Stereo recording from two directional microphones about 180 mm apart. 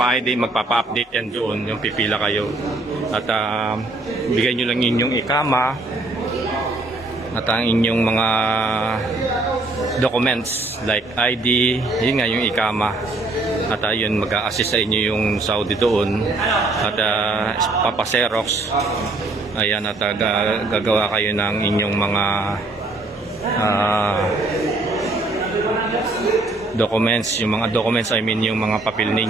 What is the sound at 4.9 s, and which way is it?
Speech, 20° left (ahead or behind).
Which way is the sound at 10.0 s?
5° left (ahead or behind).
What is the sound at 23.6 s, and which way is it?
A man's voice, 15° left (ahead or behind).